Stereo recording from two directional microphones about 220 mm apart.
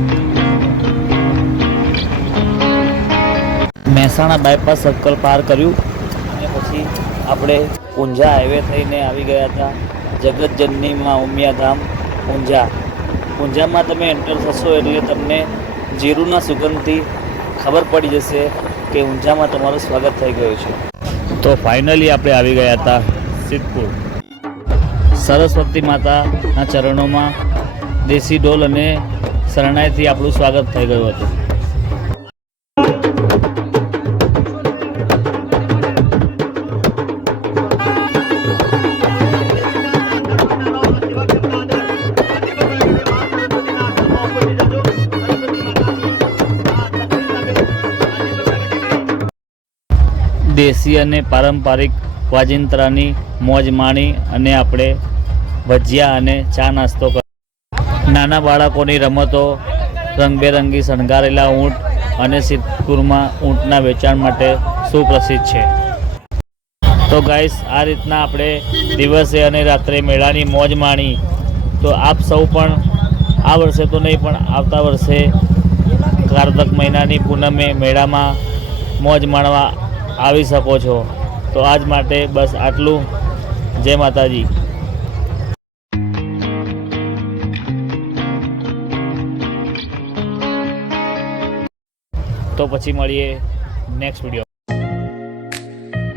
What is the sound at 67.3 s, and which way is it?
Speech, 35° right (ahead or behind).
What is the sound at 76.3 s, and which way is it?
Speech, 35° right (ahead or behind).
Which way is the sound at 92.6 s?
35° right (ahead or behind).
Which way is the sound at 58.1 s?
40° right (ahead or behind).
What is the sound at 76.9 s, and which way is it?
Speech, 30° right (ahead or behind).